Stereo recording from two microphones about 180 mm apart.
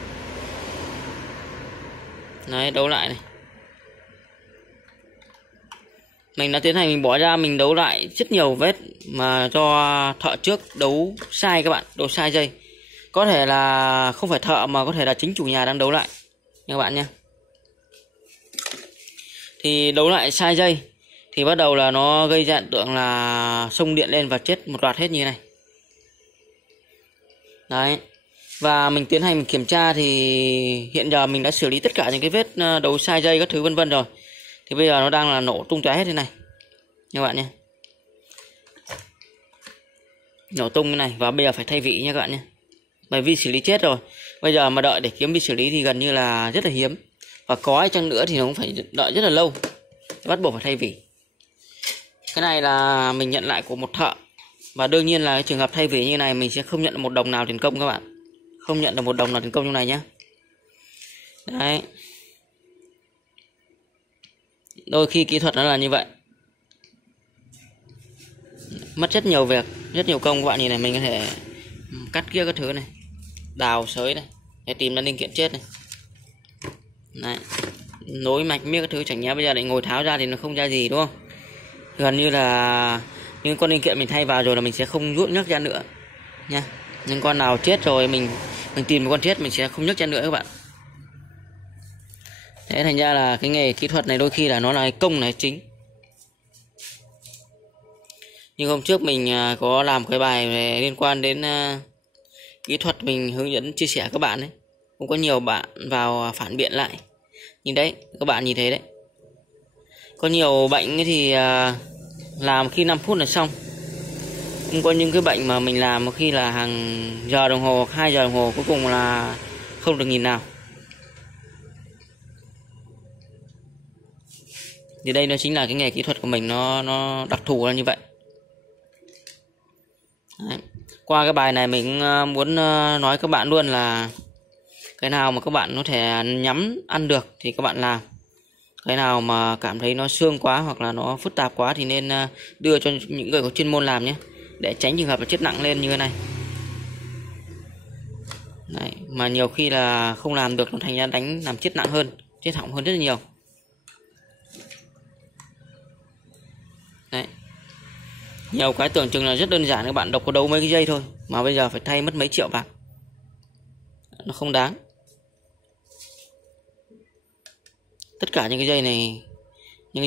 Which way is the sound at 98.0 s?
Centre (ahead or behind).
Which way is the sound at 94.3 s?
15° left (ahead or behind).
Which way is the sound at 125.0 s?
10° right (ahead or behind).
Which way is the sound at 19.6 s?
5° right (ahead or behind).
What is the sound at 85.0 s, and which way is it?
Speech, 15° right (ahead or behind).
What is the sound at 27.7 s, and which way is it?
Speech, 15° right (ahead or behind).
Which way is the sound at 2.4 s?
Centre (ahead or behind).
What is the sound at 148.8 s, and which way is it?
Speech, 10° right (ahead or behind).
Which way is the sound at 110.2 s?
Centre (ahead or behind).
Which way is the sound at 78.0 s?
Centre (ahead or behind).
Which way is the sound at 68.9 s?
10° right (ahead or behind).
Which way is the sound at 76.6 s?
Centre (ahead or behind).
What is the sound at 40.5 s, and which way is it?
Speech, 10° right (ahead or behind).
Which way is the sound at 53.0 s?
5° right (ahead or behind).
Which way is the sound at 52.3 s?
20° left (ahead or behind).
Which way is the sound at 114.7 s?
10° right (ahead or behind).